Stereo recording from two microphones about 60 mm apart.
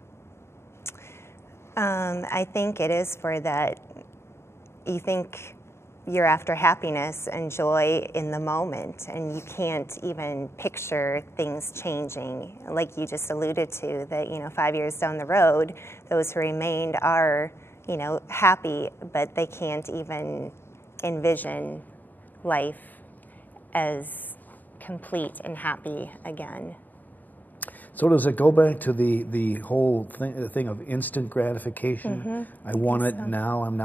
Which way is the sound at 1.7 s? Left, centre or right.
Left.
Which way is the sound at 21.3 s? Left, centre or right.
Left.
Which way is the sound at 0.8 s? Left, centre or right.
Left.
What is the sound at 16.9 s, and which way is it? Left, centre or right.
A woman's voice, left.